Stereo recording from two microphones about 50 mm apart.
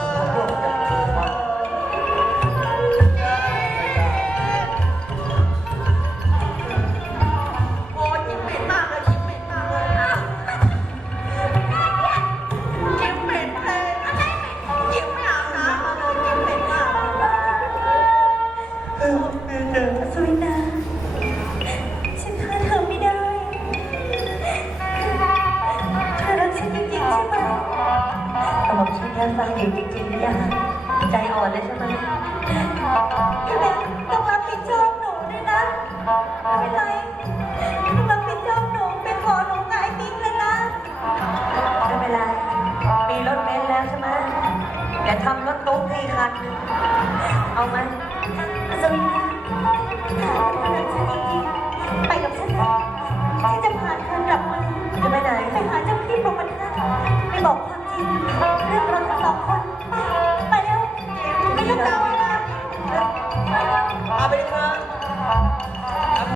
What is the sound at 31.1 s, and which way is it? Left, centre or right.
Music, left.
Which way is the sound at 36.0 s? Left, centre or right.
Centre.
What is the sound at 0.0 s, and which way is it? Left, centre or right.
Music, centre.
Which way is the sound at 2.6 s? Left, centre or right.
Centre.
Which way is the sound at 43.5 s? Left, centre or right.
Centre.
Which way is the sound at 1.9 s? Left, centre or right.
Centre.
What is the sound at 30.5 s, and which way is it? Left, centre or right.
Music, centre.